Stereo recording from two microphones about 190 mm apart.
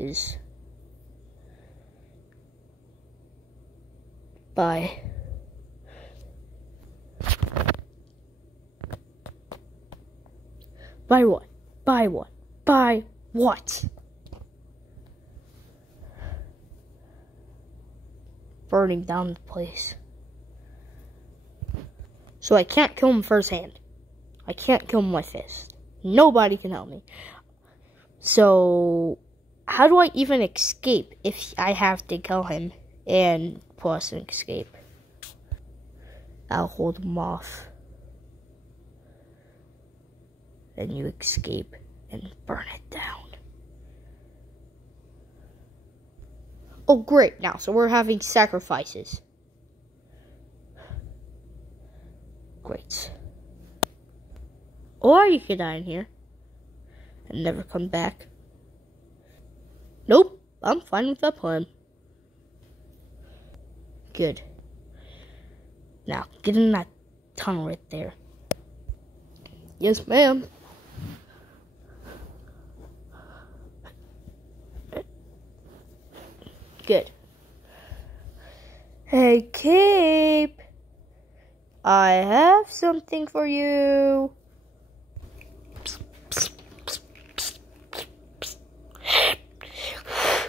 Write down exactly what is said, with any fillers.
is Bye. Buy what? Buy what? Buy what? Burning down the place. So I can't kill him firsthand. I can't kill him with my fist. Nobody can help me. So, how do I even escape if I have to kill him and plus an escape? I'll hold him off. Then you escape and burn it down. Oh, great. Now, so we're having sacrifices. Great. Or you could die in here and never come back. Nope, I'm fine with that plan. Good. Now, get in that tunnel right there. Yes, ma'am. Good. Hey, Cape. I have something for you.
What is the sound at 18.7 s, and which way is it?
Speech, 20° right (ahead or behind).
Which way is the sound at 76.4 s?
15° right (ahead or behind).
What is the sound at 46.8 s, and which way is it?
A woman's voice, 15° right (ahead or behind).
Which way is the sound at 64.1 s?
15° right (ahead or behind).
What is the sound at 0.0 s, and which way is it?
Speech, 5° right (ahead or behind).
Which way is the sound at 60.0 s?
10° right (ahead or behind).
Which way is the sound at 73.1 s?
15° right (ahead or behind).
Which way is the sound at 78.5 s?
15° right (ahead or behind).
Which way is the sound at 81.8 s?
15° right (ahead or behind).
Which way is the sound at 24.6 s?
15° right (ahead or behind).